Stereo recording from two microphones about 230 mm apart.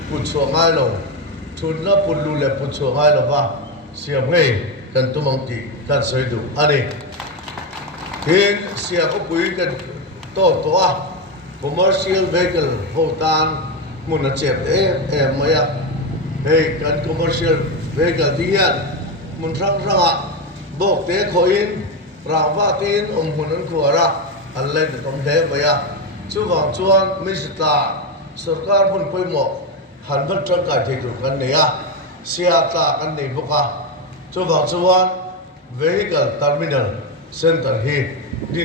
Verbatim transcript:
不错爱咯，村那不路了不错爱了吧？小妹跟多蒙地跟水土，安尼，天小个不跟多多啊 ，commercial vehicle 后单mun na cep eh eh maya, hey kan commercial vehicle tinggal mun sang sanga bok te khoin rangvatin om hunan khuara anlen tom the maya chuwang chuan mista sarkar mun poimo hanbat tangka theitu kan neya siata kan nei boka chuwang chuan vehicle terminal center hi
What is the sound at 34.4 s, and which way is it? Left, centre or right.
A man's voice, right.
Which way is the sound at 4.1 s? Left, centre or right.
Right.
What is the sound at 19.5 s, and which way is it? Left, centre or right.
A man's voice, right.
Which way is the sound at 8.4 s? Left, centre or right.
Right.